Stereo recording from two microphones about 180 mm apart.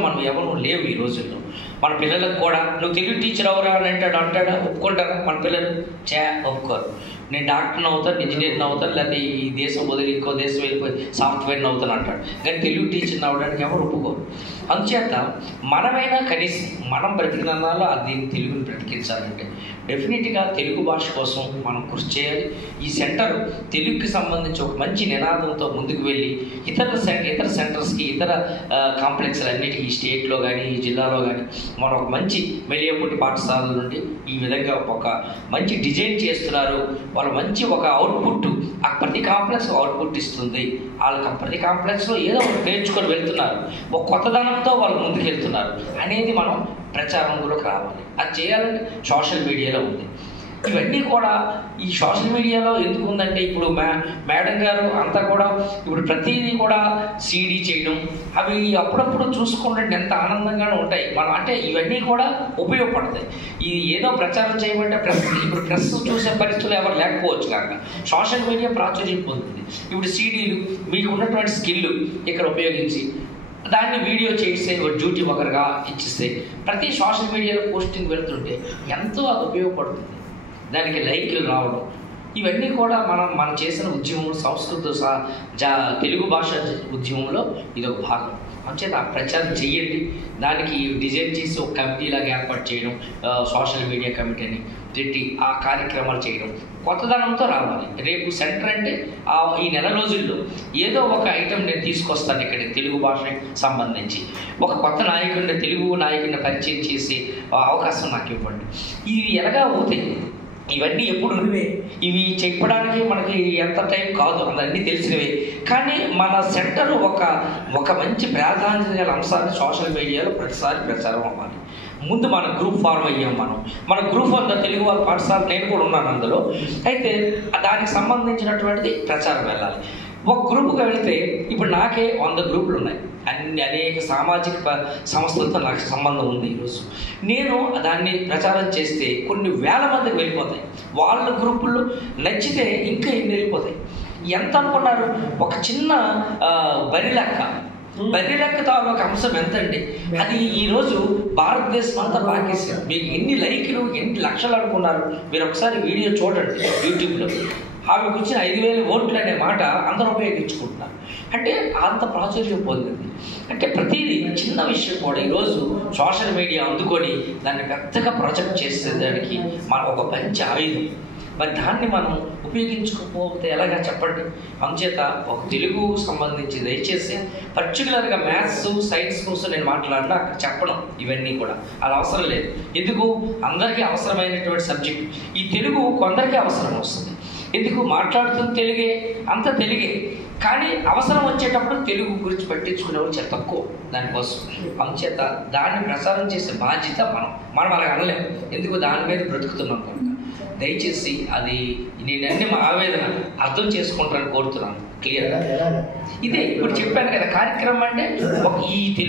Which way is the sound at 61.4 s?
40° right (ahead or behind).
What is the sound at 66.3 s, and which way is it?
A man's voice, 40° right (ahead or behind).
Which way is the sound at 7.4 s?
45° right (ahead or behind).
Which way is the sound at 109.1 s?
40° right (ahead or behind).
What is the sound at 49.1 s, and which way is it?
A man's voice, 50° right (ahead or behind).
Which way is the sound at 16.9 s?
45° right (ahead or behind).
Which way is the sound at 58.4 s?
45° right (ahead or behind).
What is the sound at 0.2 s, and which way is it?
A man's voice, 45° right (ahead or behind).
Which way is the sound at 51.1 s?
50° right (ahead or behind).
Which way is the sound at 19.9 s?
45° right (ahead or behind).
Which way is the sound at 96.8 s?
45° right (ahead or behind).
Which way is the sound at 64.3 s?
45° right (ahead or behind).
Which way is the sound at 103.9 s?
45° right (ahead or behind).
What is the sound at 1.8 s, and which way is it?
A man's voice, 45° right (ahead or behind).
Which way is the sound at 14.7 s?
45° right (ahead or behind).